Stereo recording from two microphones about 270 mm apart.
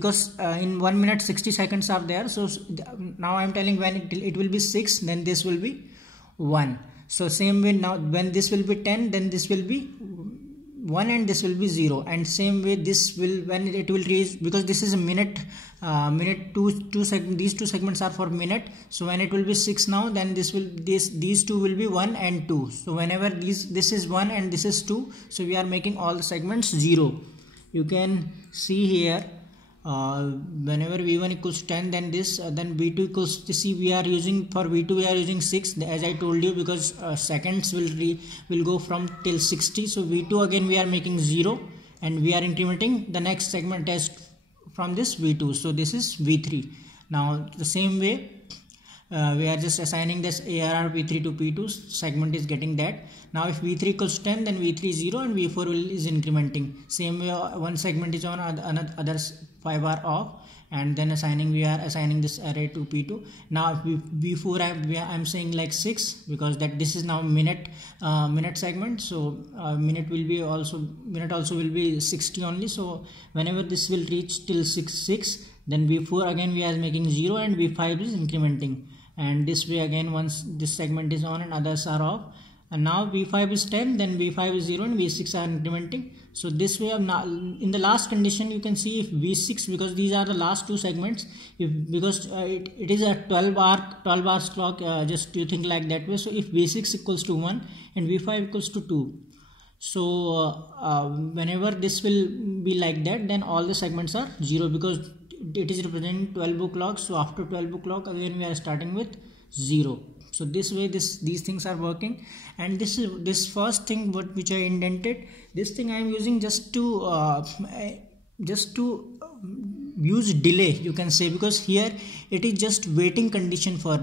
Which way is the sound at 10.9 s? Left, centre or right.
Centre.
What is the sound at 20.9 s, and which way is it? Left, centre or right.
A man's voice, centre.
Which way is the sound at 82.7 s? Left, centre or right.
Centre.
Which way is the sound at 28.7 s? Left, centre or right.
Centre.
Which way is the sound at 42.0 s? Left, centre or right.
Centre.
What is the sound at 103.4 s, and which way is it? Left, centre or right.
Speech, centre.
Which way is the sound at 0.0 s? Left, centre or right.
Centre.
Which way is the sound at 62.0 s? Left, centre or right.
Centre.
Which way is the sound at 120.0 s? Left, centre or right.
Centre.